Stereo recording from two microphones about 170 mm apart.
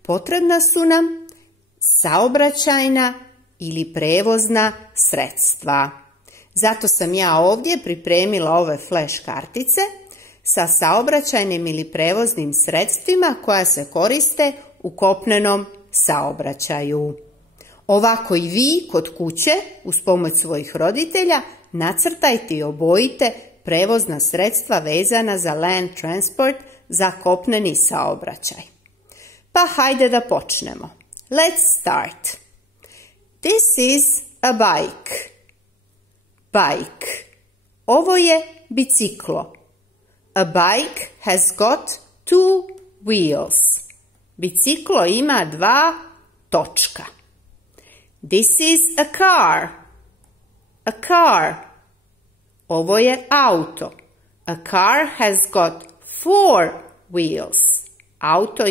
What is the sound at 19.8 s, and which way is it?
A woman's voice, 15° left (ahead or behind).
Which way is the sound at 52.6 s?
10° left (ahead or behind).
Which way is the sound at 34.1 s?
15° left (ahead or behind).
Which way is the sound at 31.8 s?
15° left (ahead or behind).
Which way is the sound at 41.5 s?
15° left (ahead or behind).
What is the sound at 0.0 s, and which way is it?
A woman's voice, 15° left (ahead or behind).